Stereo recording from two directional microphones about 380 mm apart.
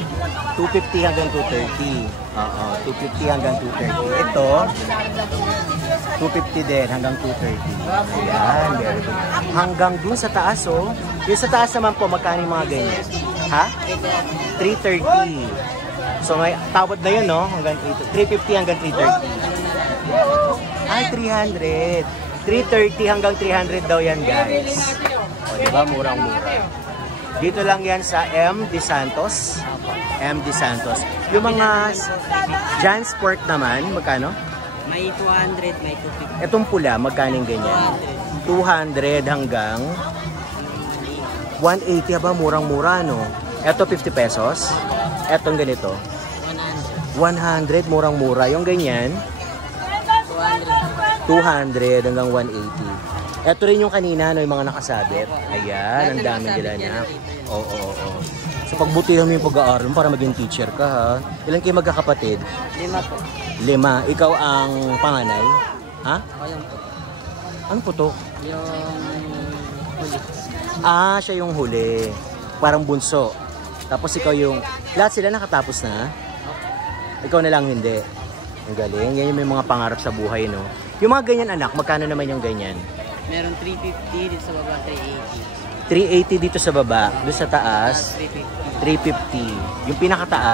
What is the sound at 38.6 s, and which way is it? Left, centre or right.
Speech, centre.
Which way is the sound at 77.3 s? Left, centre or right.
Centre.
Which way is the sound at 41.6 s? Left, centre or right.
Centre.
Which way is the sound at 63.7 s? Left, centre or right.
Centre.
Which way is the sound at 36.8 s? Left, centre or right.
Centre.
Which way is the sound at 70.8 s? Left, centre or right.
Centre.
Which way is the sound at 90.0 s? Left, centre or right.
Centre.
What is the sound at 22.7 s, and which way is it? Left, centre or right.
Speech, centre.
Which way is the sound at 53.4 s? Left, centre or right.
Centre.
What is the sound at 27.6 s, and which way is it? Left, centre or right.
Speech, centre.